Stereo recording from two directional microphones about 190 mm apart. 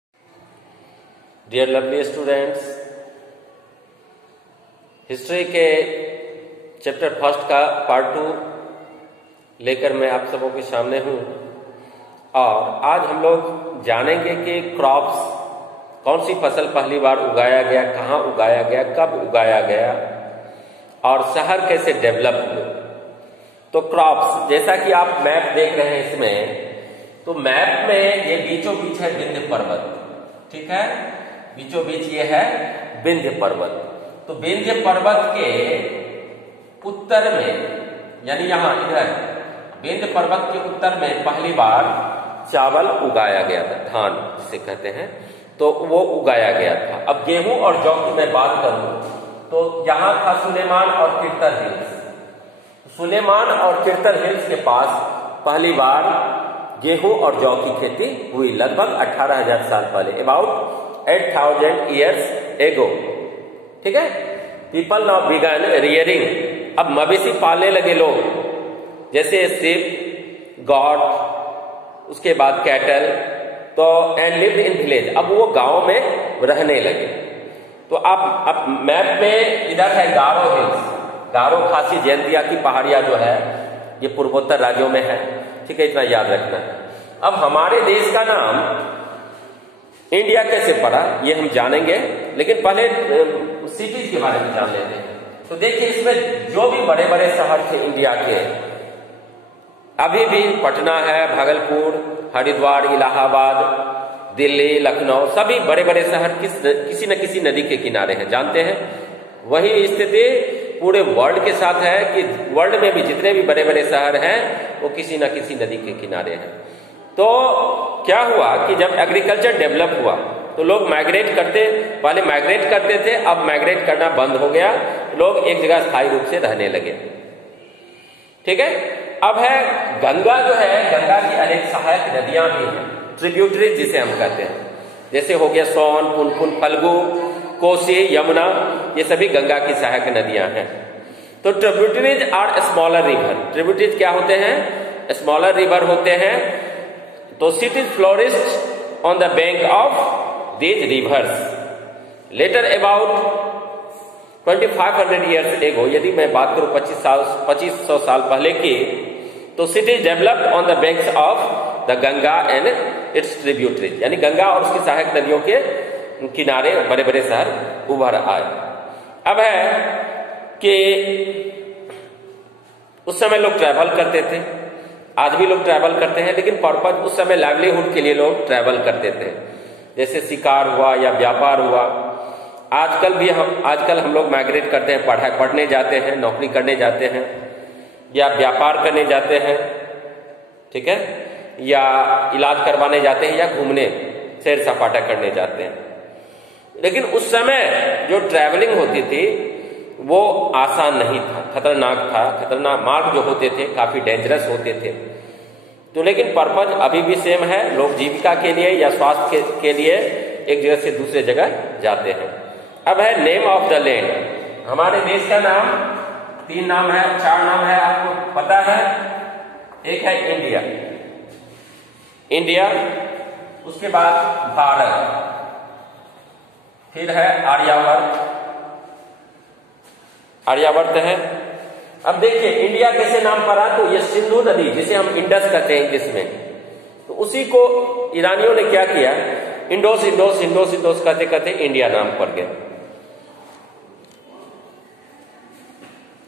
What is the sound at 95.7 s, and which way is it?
A man's voice, 10° right (ahead or behind).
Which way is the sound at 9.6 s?
Centre (ahead or behind).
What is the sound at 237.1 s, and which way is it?
A woman's voice, 15° left (ahead or behind).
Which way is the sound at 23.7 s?
Centre (ahead or behind).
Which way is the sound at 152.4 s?
5° left (ahead or behind).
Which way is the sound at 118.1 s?
Centre (ahead or behind).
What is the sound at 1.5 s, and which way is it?
A man's voice, centre (ahead or behind).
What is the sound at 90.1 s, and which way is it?
A man's voice, 15° left (ahead or behind).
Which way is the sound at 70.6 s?
Centre (ahead or behind).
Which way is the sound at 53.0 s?
15° right (ahead or behind).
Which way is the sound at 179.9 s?
10° left (ahead or behind).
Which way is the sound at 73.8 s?
15° left (ahead or behind).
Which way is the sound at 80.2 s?
Centre (ahead or behind).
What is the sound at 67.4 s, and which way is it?
A man's voice, 10° left (ahead or behind).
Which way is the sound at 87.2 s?
5° right (ahead or behind).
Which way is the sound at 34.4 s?
Centre (ahead or behind).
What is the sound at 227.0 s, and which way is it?
A man's voice, 10° right (ahead or behind).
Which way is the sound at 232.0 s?
10° left (ahead or behind).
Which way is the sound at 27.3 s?
10° right (ahead or behind).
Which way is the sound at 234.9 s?
15° left (ahead or behind).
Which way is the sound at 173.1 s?
Centre (ahead or behind).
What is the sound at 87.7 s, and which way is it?
A man's voice, 10° right (ahead or behind).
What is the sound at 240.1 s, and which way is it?
A man's voice, centre (ahead or behind).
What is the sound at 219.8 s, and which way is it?
Mantra, 10° right (ahead or behind).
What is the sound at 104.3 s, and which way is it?
A man's voice, centre (ahead or behind).